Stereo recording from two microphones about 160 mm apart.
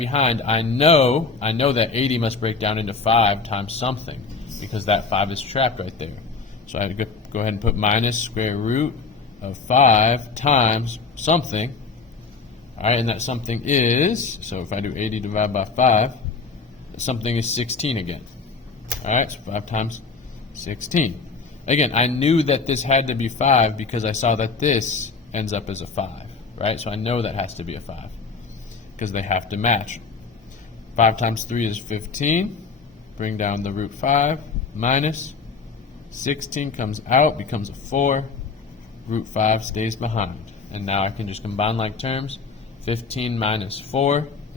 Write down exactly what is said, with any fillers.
behind, I know I know that eighty must break down into five times something, because that five is trapped right there. So I have to go ahead and put minus square root of five times something. All right, and that something is, so if I do eighty divided by five, something is sixteen again. All right, so five times sixteen. Again, I knew that this had to be five because I saw that this ends up as a five, right? So I know that has to be a five because they have to match. five times three is fifteen. Bring down the root five minus sixteen comes out, becomes a four. Root five stays behind. And now I can just combine like terms. fifteen minus four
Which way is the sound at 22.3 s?
40° left (ahead or behind).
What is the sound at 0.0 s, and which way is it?
Speech, 40° left (ahead or behind).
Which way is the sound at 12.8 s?
45° left (ahead or behind).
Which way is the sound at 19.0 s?
50° left (ahead or behind).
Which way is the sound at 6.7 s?
50° left (ahead or behind).